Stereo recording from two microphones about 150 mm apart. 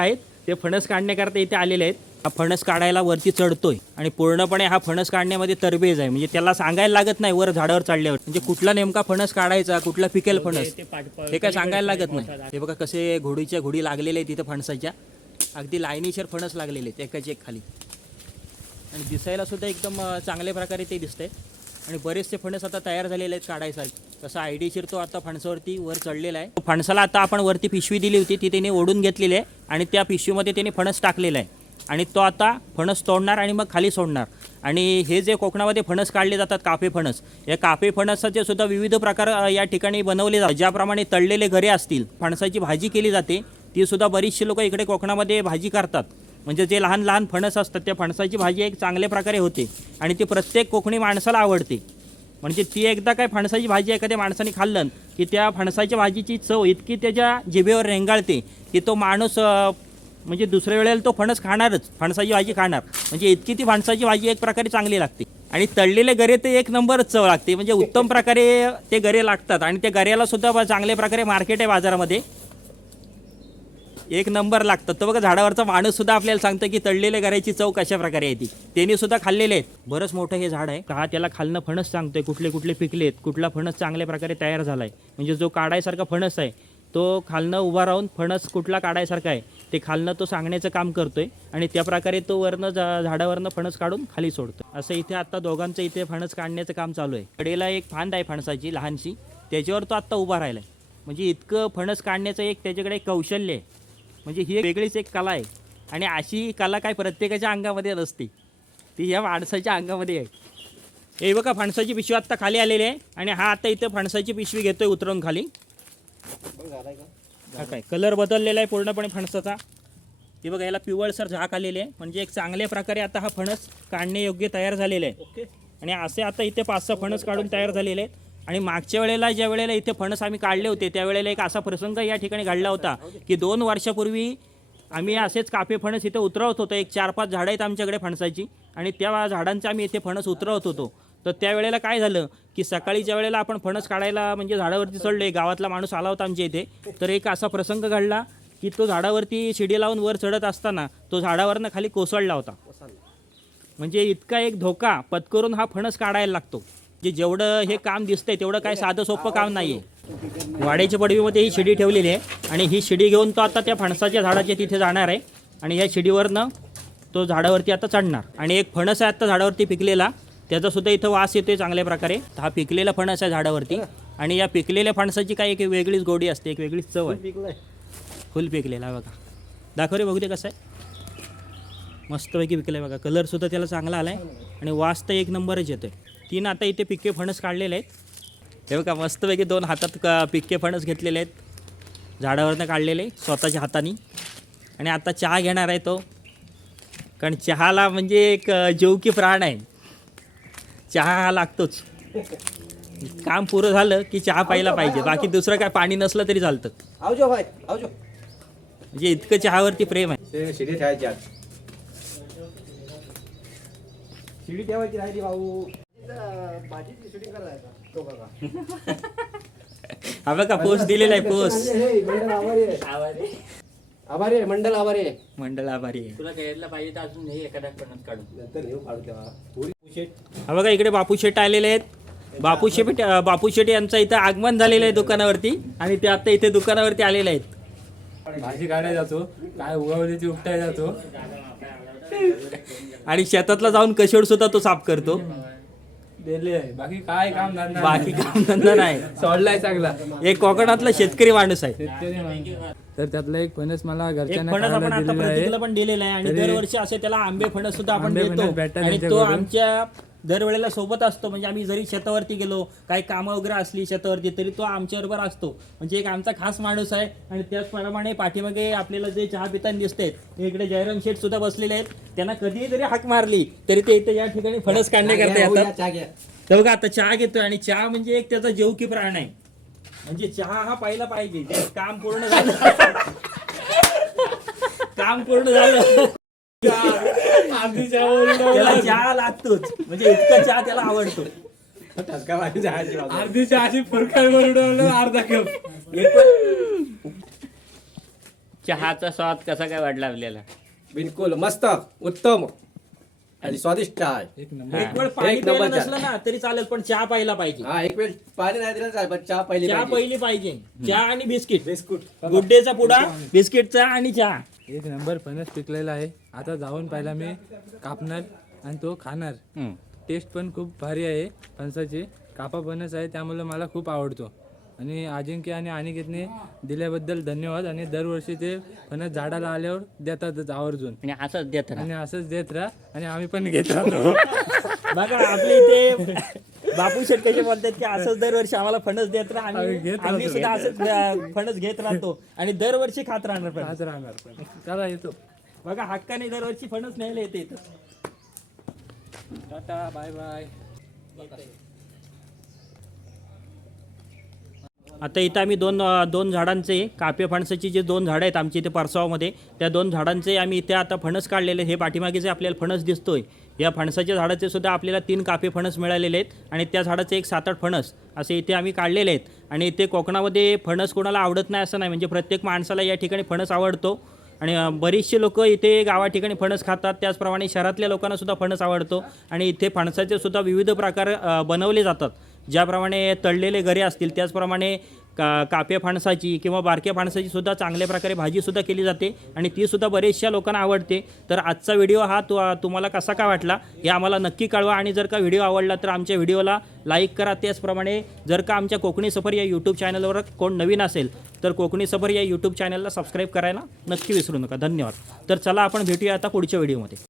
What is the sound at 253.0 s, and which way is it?
A man's voice, 20° left (ahead or behind).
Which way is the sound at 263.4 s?
20° right (ahead or behind).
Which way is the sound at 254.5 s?
15° right (ahead or behind).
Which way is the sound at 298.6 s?
10° right (ahead or behind).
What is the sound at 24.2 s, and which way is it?
Speech, centre (ahead or behind).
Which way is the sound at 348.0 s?
10° right (ahead or behind).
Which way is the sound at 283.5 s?
20° left (ahead or behind).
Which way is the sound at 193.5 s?
Centre (ahead or behind).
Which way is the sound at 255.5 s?
30° right (ahead or behind).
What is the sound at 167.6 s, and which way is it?
Speech, 5° right (ahead or behind).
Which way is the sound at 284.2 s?
5° right (ahead or behind).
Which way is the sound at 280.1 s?
25° right (ahead or behind).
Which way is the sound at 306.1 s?
20° left (ahead or behind).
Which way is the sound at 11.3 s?
Centre (ahead or behind).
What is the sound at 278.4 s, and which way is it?
Speech, 90° right.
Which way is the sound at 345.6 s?
5° right (ahead or behind).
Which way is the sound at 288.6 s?
20° left (ahead or behind).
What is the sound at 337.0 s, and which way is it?
Speech, 25° right (ahead or behind).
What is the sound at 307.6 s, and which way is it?
Speech, 5° right (ahead or behind).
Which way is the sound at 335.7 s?
30° right (ahead or behind).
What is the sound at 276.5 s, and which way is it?
Speech, 90° right.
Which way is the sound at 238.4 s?
Centre (ahead or behind).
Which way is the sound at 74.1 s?
Centre (ahead or behind).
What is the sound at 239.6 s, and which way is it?
A man's voice, centre (ahead or behind).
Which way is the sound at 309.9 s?
35° left (ahead or behind).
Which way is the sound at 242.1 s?
10° right (ahead or behind).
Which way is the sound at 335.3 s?
20° left (ahead or behind).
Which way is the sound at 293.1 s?
90° left.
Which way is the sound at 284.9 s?
30° left (ahead or behind).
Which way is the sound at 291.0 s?
5° right (ahead or behind).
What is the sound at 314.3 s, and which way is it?
Speech, 20° left (ahead or behind).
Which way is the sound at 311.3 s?
45° left (ahead or behind).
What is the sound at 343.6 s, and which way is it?
A man's voice, 20° left (ahead or behind).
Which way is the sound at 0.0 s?
10° right (ahead or behind).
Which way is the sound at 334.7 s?
5° right (ahead or behind).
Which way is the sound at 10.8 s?
65° right (ahead or behind).